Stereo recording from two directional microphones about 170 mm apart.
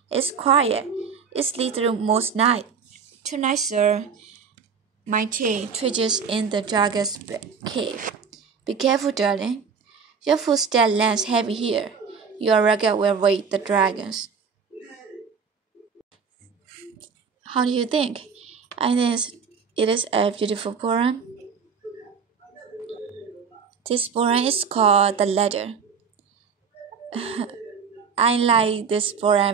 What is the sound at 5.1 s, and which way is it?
A woman's voice, 50° right (ahead or behind).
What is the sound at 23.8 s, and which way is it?
Speech, 35° right (ahead or behind).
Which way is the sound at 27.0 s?
35° right (ahead or behind).